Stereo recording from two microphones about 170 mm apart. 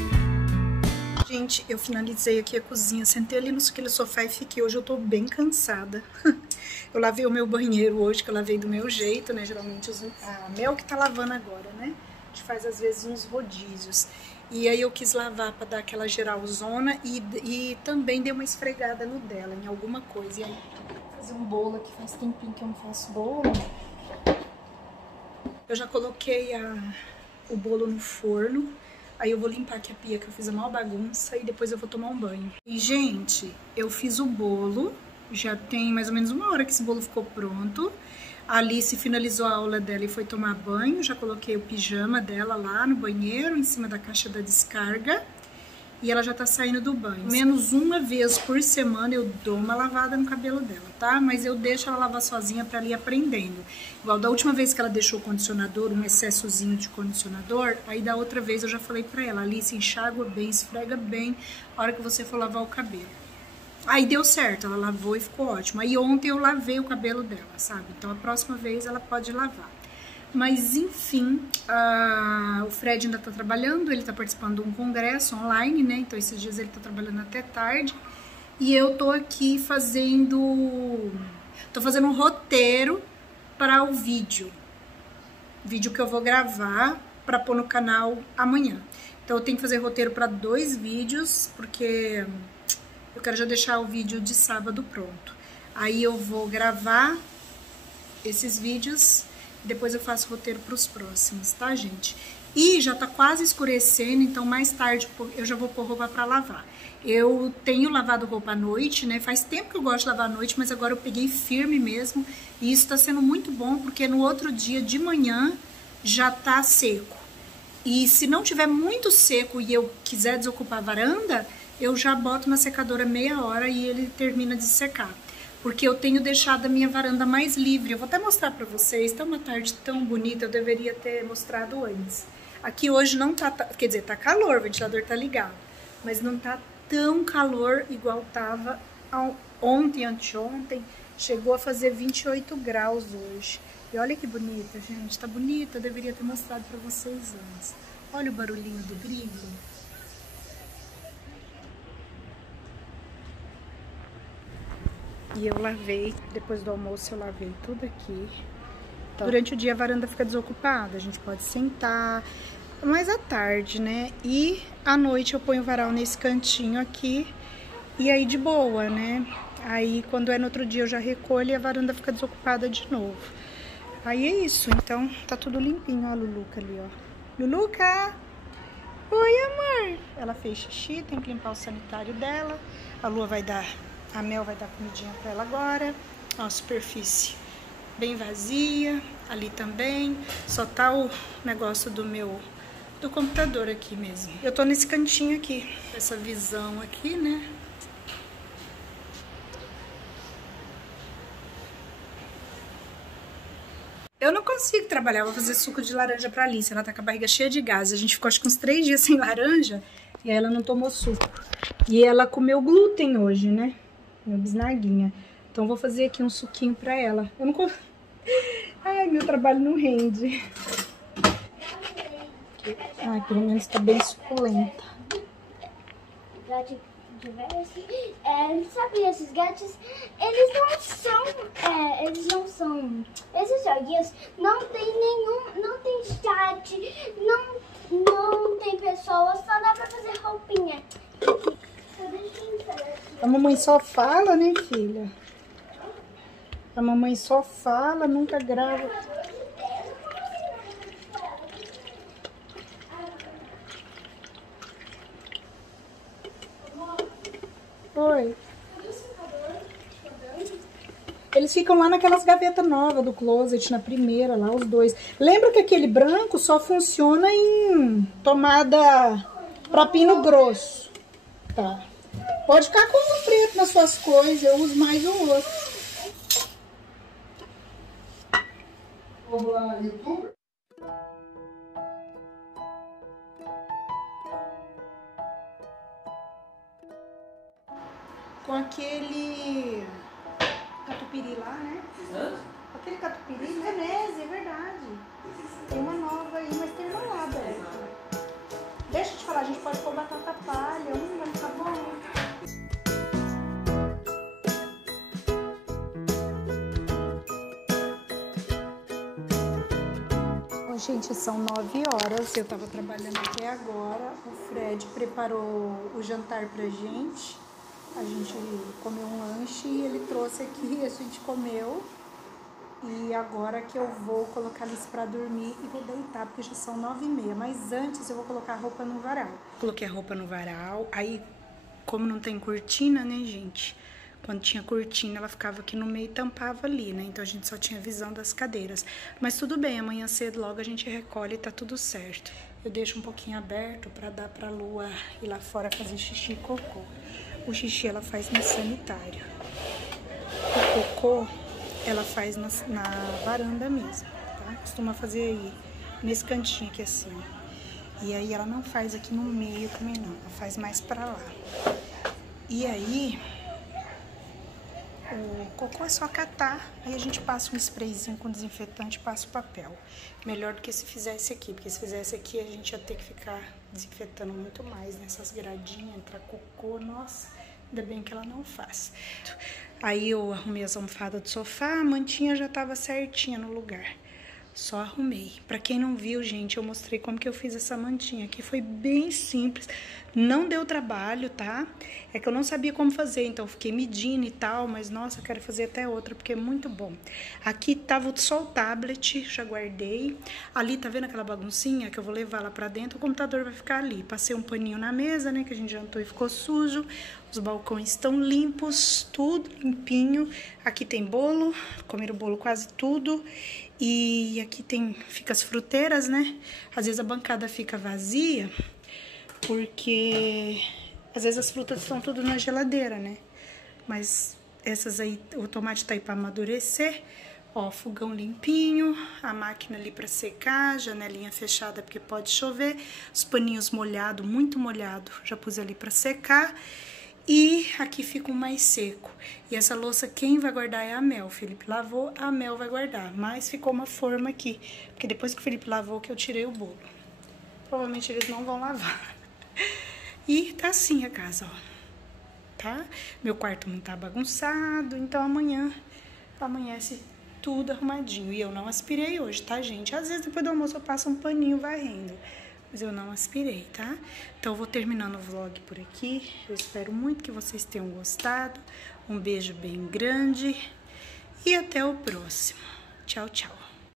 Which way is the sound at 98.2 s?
10° left (ahead or behind).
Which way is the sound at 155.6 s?
10° left (ahead or behind).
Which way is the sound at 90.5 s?
10° left (ahead or behind).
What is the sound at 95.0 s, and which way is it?
A woman's voice, centre (ahead or behind).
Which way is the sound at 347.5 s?
10° right (ahead or behind).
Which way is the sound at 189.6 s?
Centre (ahead or behind).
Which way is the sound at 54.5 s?
Centre (ahead or behind).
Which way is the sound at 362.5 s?
Centre (ahead or behind).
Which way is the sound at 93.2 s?
5° left (ahead or behind).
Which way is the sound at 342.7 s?
10° right (ahead or behind).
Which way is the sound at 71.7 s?
5° left (ahead or behind).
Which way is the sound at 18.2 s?
10° left (ahead or behind).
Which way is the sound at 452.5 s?
5° left (ahead or behind).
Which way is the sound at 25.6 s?
Centre (ahead or behind).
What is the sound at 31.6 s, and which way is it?
A woman's voice, centre (ahead or behind).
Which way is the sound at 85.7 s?
10° left (ahead or behind).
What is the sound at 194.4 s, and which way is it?
A woman's voice, 10° left (ahead or behind).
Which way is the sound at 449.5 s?
5° left (ahead or behind).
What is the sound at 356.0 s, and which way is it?
A woman's voice, 10° right (ahead or behind).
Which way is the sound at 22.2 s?
25° right (ahead or behind).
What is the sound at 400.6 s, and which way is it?
A woman's voice, 5° right (ahead or behind).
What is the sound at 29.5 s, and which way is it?
Speech, 15° right (ahead or behind).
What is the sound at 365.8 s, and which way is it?
A woman's voice, 10° right (ahead or behind).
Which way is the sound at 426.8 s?
10° left (ahead or behind).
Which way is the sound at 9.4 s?
20° left (ahead or behind).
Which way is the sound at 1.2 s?
Centre (ahead or behind).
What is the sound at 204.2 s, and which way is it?
Speech, centre (ahead or behind).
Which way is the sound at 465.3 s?
25° left (ahead or behind).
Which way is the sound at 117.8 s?
Centre (ahead or behind).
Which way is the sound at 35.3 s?
5° left (ahead or behind).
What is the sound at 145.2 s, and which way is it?
Speech, 5° right (ahead or behind).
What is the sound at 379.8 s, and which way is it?
A woman's voice, 10° left (ahead or behind).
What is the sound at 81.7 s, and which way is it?
Speech, 5° left (ahead or behind).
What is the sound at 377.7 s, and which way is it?
A woman's voice, 5° right (ahead or behind).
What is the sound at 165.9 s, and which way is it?
A child's voice, centre (ahead or behind).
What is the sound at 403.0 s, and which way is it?
A woman's voice, centre (ahead or behind).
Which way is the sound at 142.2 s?
15° left (ahead or behind).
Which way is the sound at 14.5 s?
5° right (ahead or behind).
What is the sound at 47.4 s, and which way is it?
Speech, 5° left (ahead or behind).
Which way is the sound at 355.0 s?
10° right (ahead or behind).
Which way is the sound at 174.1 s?
10° left (ahead or behind).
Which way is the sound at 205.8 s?
5° left (ahead or behind).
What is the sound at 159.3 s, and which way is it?
Speech, 10° right (ahead or behind).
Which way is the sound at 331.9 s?
5° left (ahead or behind).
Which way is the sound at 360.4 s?
Centre (ahead or behind).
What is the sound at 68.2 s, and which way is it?
Speech, centre (ahead or behind).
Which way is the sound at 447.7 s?
20° left (ahead or behind).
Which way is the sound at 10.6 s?
Centre (ahead or behind).